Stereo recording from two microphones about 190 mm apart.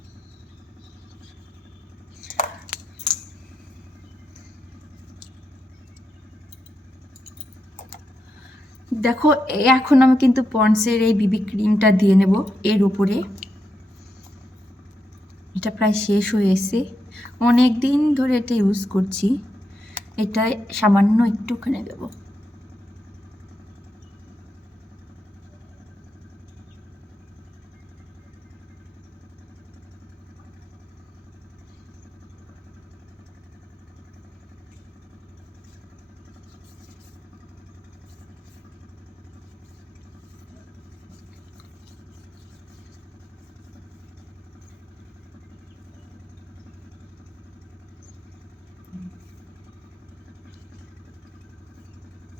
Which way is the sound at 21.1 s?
Centre (ahead or behind).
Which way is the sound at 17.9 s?
5° left (ahead or behind).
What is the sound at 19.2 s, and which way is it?
Speech, 15° left (ahead or behind).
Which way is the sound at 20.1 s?
60° left (ahead or behind).